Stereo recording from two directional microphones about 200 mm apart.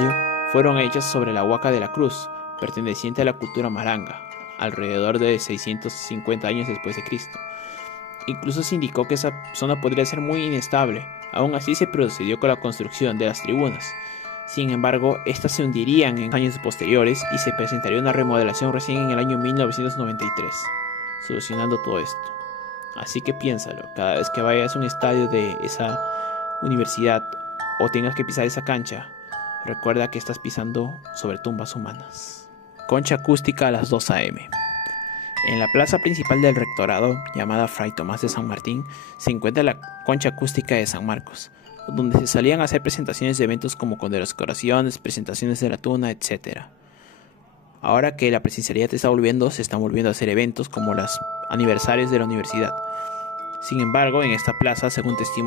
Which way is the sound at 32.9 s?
45° left (ahead or behind).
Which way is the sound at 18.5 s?
35° left (ahead or behind).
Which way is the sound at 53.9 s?
45° left (ahead or behind).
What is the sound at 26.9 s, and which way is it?
Speech, 35° left (ahead or behind).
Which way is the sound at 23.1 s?
35° left (ahead or behind).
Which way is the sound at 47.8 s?
45° left (ahead or behind).